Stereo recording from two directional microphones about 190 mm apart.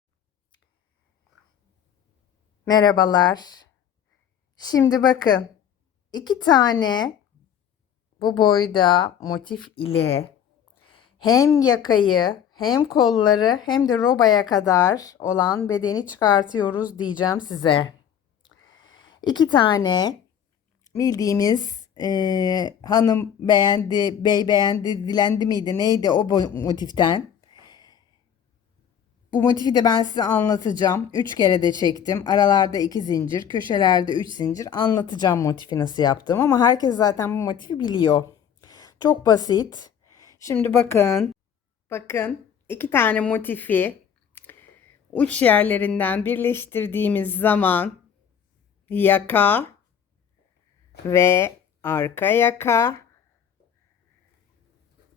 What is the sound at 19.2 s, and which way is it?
Speech, 25° left (ahead or behind).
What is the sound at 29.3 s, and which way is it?
Speech, 20° left (ahead or behind).